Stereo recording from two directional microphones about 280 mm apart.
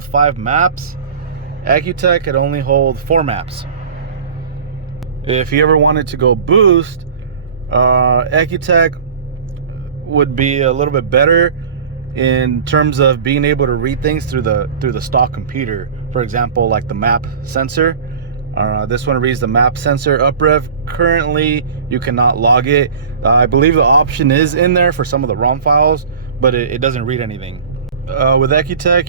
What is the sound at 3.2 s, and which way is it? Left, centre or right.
Speech, right.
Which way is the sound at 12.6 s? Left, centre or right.
Right.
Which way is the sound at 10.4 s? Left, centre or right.
Right.